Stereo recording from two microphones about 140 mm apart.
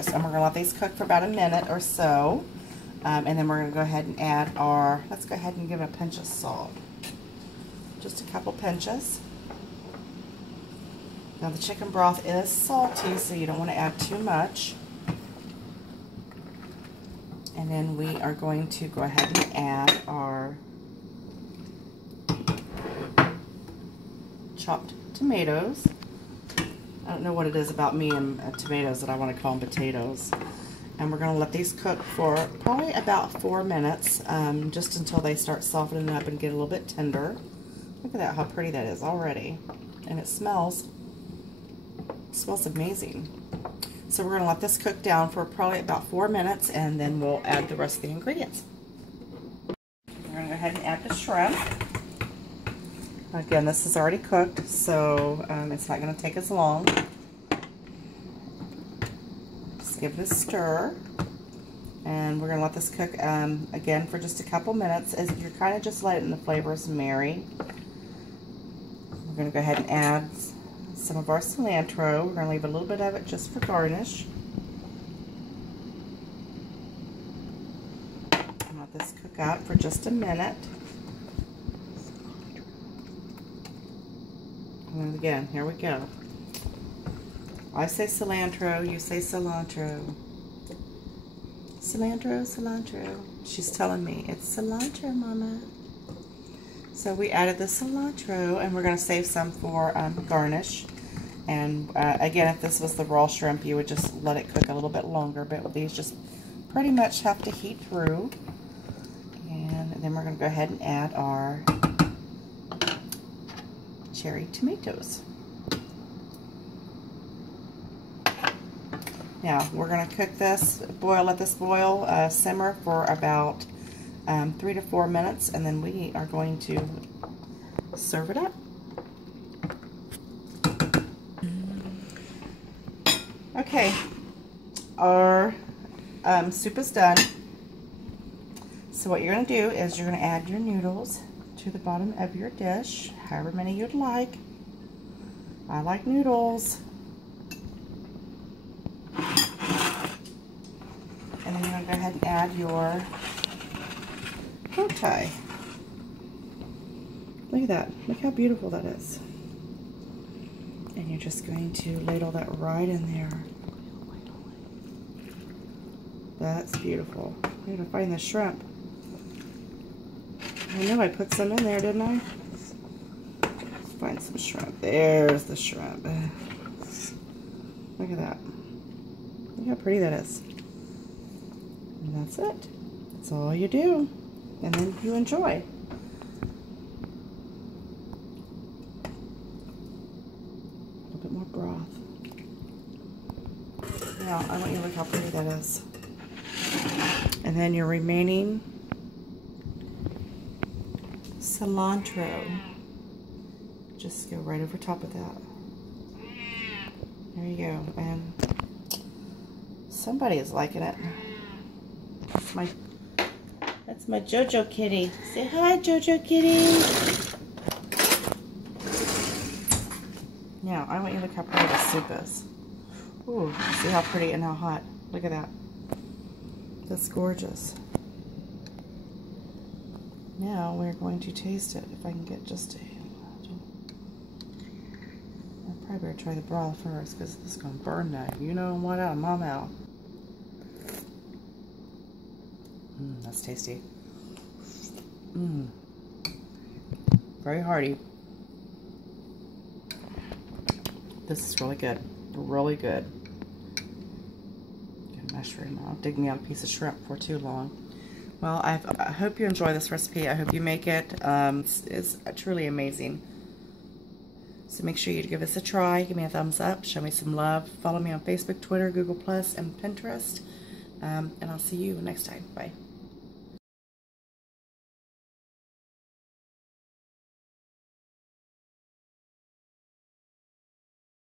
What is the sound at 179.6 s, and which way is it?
Speech, 30° right (ahead or behind).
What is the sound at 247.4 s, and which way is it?
Speech, 5° right (ahead or behind).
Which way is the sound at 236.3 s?
20° right (ahead or behind).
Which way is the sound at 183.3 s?
35° right (ahead or behind).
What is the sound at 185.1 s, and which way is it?
Speech, 35° right (ahead or behind).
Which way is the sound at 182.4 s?
25° right (ahead or behind).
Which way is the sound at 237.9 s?
Centre (ahead or behind).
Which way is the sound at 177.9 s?
25° right (ahead or behind).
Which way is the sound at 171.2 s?
10° right (ahead or behind).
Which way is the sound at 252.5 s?
25° right (ahead or behind).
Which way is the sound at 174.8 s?
35° right (ahead or behind).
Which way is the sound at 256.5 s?
15° right (ahead or behind).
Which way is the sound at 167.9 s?
25° right (ahead or behind).